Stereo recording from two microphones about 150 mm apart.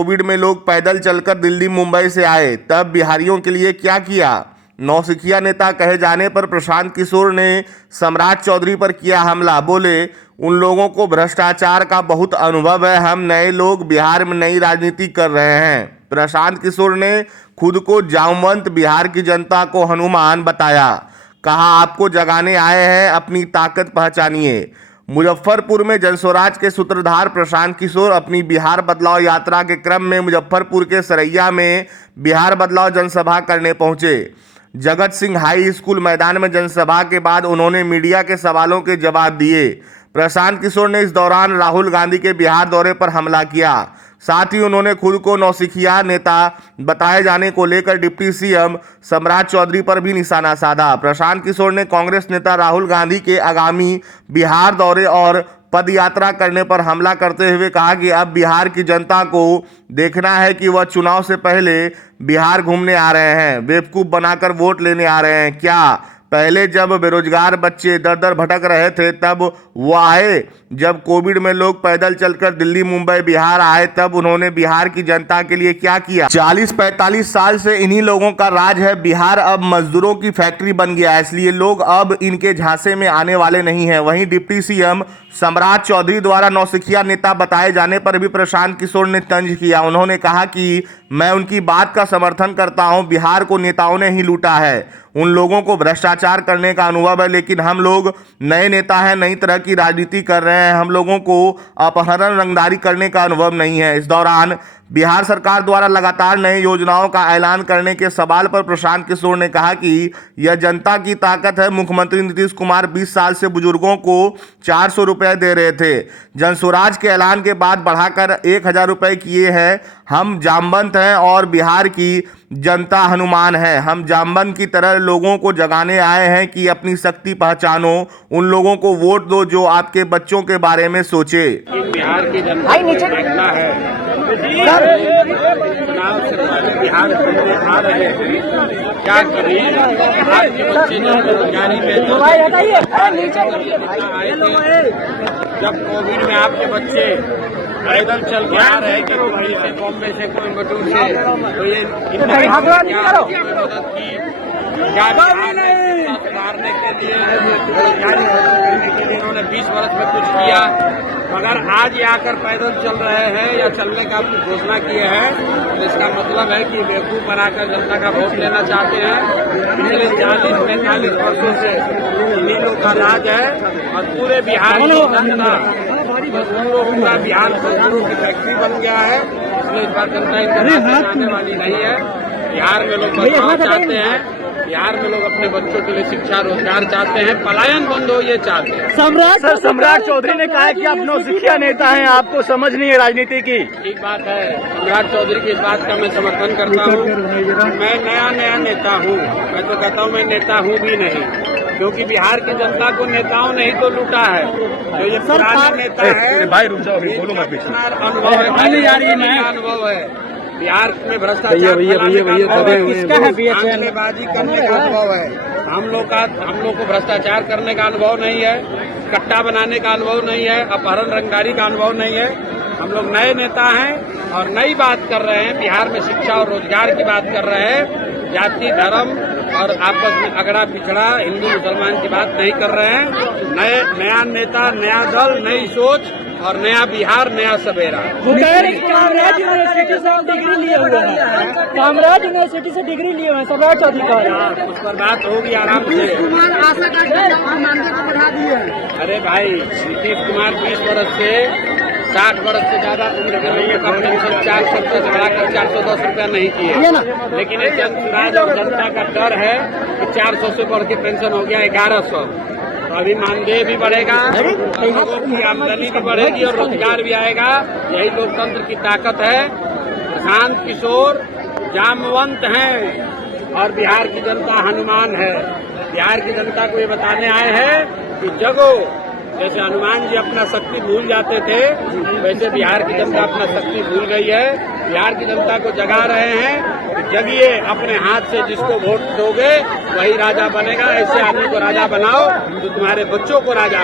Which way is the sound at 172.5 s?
20° right (ahead or behind).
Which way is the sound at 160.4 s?
Centre (ahead or behind).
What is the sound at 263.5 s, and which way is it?
Speech, 5° right (ahead or behind).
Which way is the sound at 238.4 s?
60° right (ahead or behind).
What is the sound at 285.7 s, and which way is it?
A man's voice, centre (ahead or behind).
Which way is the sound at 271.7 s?
10° right (ahead or behind).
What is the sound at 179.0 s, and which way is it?
Speech, 20° right (ahead or behind).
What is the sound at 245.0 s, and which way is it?
Speech, 10° right (ahead or behind).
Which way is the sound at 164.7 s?
10° right (ahead or behind).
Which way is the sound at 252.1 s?
Centre (ahead or behind).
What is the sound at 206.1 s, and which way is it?
A man's voice, 20° right (ahead or behind).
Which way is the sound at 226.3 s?
5° right (ahead or behind).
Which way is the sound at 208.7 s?
90° right.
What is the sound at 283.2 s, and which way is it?
Speech, 10° right (ahead or behind).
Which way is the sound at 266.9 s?
10° right (ahead or behind).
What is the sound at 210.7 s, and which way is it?
A man's voice, 15° right (ahead or behind).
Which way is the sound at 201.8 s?
20° right (ahead or behind).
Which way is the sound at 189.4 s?
15° left (ahead or behind).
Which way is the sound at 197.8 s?
15° right (ahead or behind).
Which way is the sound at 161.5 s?
10° right (ahead or behind).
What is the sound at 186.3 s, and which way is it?
Speech, centre (ahead or behind).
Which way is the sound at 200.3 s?
10° right (ahead or behind).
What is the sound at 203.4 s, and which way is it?
A man's voice, 10° right (ahead or behind).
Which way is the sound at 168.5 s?
10° right (ahead or behind).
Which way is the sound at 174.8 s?
55° right (ahead or behind).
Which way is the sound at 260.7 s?
10° right (ahead or behind).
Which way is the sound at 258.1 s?
15° right (ahead or behind).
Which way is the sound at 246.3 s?
90° left.